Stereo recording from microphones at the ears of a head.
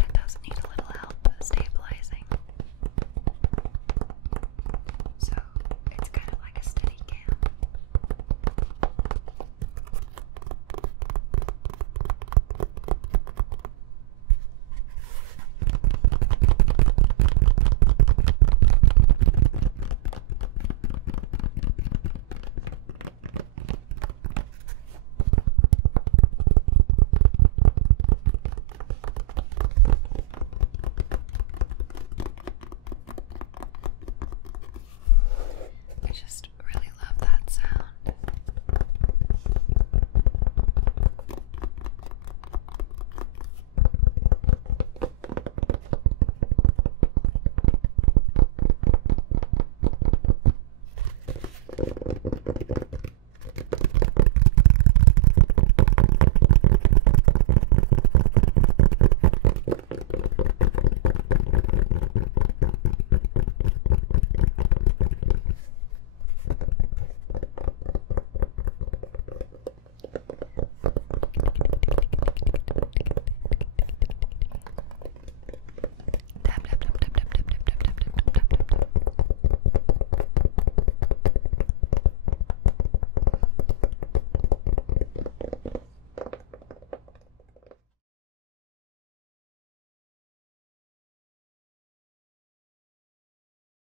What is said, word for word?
that does need a little help stabilizing. So it's kind of like a steady cam. I just really love that sound.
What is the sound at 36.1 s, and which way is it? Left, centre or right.
Whispering, left.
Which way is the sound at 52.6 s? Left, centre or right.
Right.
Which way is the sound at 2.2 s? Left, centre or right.
Right.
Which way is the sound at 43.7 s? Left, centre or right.
Left.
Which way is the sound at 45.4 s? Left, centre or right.
Right.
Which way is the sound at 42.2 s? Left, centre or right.
Left.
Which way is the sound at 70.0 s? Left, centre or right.
Right.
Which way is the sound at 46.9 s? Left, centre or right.
Right.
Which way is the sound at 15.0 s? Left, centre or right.
Right.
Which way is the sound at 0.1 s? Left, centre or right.
Left.